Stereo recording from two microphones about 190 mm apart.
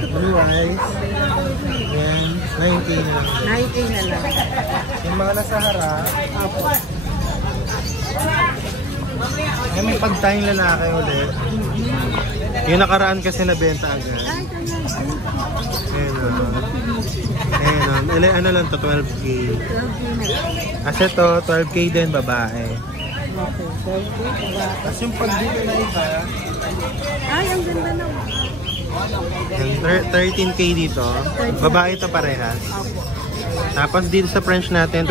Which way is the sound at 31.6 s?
10° right (ahead or behind).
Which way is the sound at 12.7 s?
Centre (ahead or behind).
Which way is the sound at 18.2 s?
15° right (ahead or behind).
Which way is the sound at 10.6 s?
20° right (ahead or behind).